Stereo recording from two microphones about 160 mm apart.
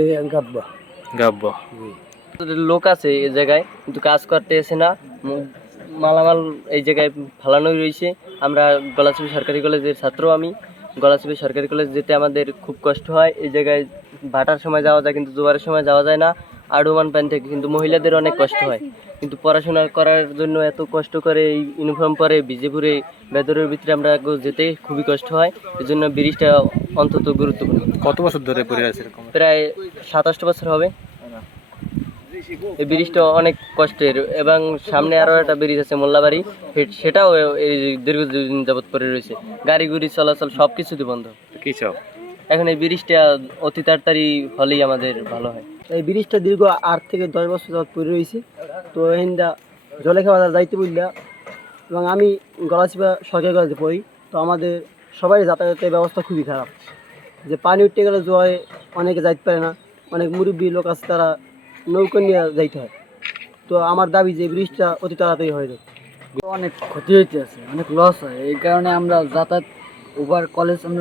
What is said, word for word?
Gabbro লোক আছে এই জায়গায় কিন্তু কাজ করতে এসে না, মালামাল এই জায়গায় ফালানোই রয়েছে। আমরা গলাচিপি সরকারি কলেজের ছাত্র, আমি গলাচিপি সরকারি কলেজ যেতে আমাদের খুব কষ্ট হয়। এই জায়গায় ভাটার সময় যাওয়া যায় কিন্তু জোয়ারের সময় যাওয়া যায় না, আড়ুমান পানি থেকে কিন্তু মহিলাদের অনেক কষ্ট হয়। কিন্তু পড়াশোনা করার জন্য এত কষ্ট করে এই ইউনিফর্ম পরে বিজেপুরে বেদরের ভিতরে আমরা যেতে খুবই কষ্ট হয়। এই জন্য ব্রিজটা অন্তত গুরুত্বপূর্ণ। কত বছর ধরে পড়ে আছে? প্রায় সাতাশটা বছর হবে। এই ব্রিজটা অনেক কষ্টের এবং সামনে আরও একটা ব্রিজ আছে মোল্লাবাড়ি, সেটাও এই দীর্ঘদিন যাবৎ পরে রয়েছে। গাড়ি গুড়ি চলাচল সব কিছুতে বন্ধ। কি চাও এখন? এই ব্রিজটা অতি তাড়াতাড়ি হলেই আমাদের ভালো হয়। এই ব্রিজটা দীর্ঘ আট থেকে দশ বছর যাবৎ পরে রয়েছে। তো এখানটা জলে খাওয়া যাইতে বললা এবং আমি গলাচিপা সরকারি কলেজে পড়ি, তো আমাদের সবাই যাতায়াতের ব্যবস্থা খুবই খারাপ। যে পানি উঠতে গেলে জোয়ারে অনেকে যাইতে পারে না, অনেক মুরব্বী লোক আছে তারা নৌকা নিয়ে যাইতে হয়। তো আমার দাবি যে ব্রিজটা অতি তাড়াতাড়ি হয়ে যায়। অনেক ক্ষতি হইতে আছে, অনেক লস হয়, এই কারণে আমরা যাতায়াত ওভার কলেজ আমরা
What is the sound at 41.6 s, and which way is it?
Speech, 55° right (ahead or behind).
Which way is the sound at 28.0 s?
20° left (ahead or behind).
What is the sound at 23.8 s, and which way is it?
Speech, 40° right (ahead or behind).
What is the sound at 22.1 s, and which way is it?
Speech, 40° right (ahead or behind).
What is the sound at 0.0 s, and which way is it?
Speech, 30° right (ahead or behind).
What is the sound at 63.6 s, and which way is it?
Speech, 35° right (ahead or behind).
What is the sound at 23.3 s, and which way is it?
Speech, 25° right (ahead or behind).